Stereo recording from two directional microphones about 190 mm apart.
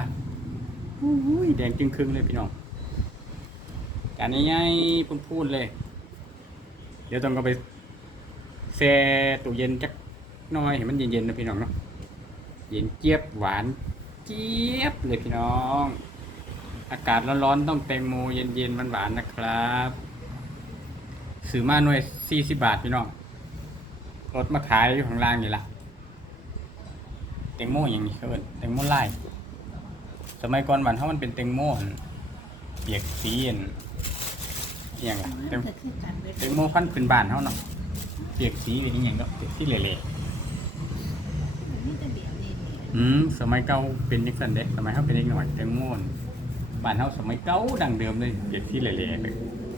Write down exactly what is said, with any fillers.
อุ้ยแดงจึงครึ่งเลยพี่น้องการง่ายๆพูดๆเลยเดี๋ยวต้องก็ไปแช่ตู้เย็นจักหน่อยให้มันเย็นๆนะพี่น้องเนาะเย็นเจี๊ยบหวานเจี๊ยบเลยพี่น้องอากาศร้อนๆต้องแตงโมเย็นๆหวานๆนะครับซื้อมาหน่วยสี่สิบบาทพี่น้องรถมาขายอยู่ข้างล่างนี่ละแตงโมอย่างนี้เขาเป็นแตงโมไล่สมัยก่อนวันเขามันเป็นแตงโมเปียกสีอย่างไรแตงโมพันธุ์พื้นบ้านเขาเนาะเปียกสีเป็นอย่างก็เปียกสีเละๆอืมสมัยเก่าเป็นนิสันเด็กสมัยเขาเป็นเด็กหน่อยแตงโมบ้านเขาสมัยเก่าดังเดิมเลยเปียกสีเละๆเลย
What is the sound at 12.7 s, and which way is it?
Speech, 5° right (ahead or behind).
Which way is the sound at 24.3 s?
10° right (ahead or behind).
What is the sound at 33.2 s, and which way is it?
Speech, 35° left (ahead or behind).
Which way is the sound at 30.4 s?
5° right (ahead or behind).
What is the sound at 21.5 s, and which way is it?
Speech, 10° right (ahead or behind).